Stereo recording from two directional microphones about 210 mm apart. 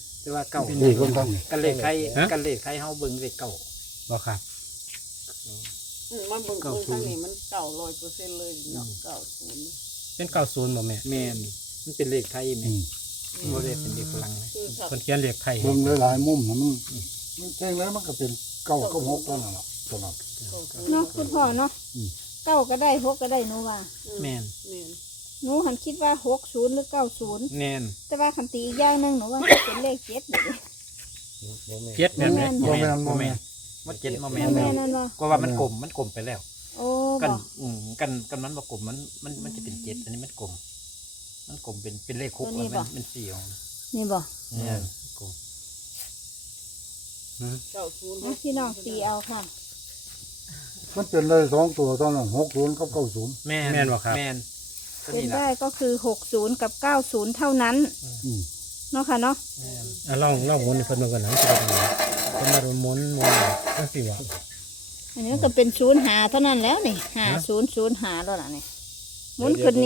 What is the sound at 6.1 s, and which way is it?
Speech, 25° right (ahead or behind).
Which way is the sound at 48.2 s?
25° left (ahead or behind).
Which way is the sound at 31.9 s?
55° right (ahead or behind).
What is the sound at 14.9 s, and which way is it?
Speech, 55° right (ahead or behind).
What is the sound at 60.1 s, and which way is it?
Speech, 55° right (ahead or behind).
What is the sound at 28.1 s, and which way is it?
Speech, 35° left (ahead or behind).